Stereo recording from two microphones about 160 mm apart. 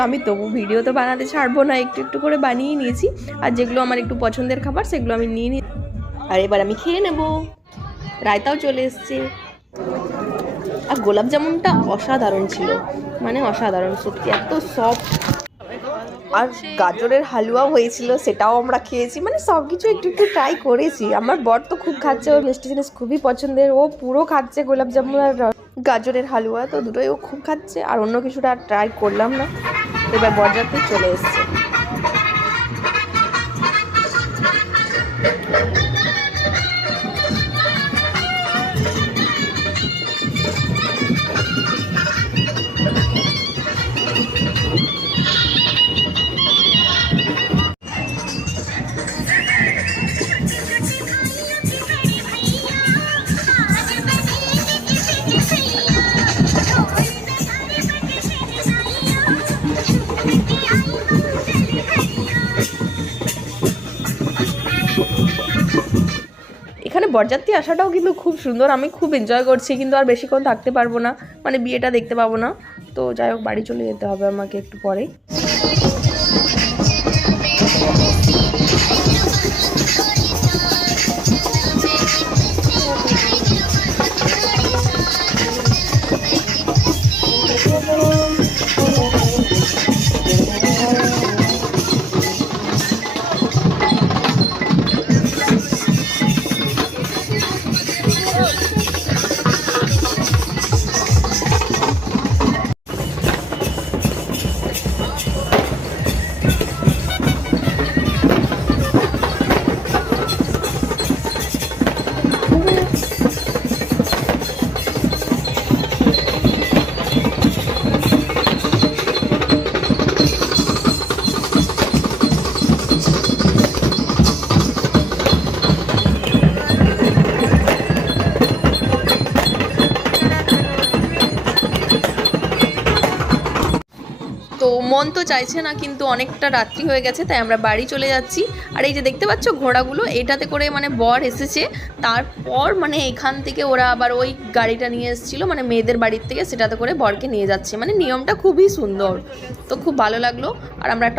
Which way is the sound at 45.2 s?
45° right (ahead or behind).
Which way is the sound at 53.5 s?
65° left (ahead or behind).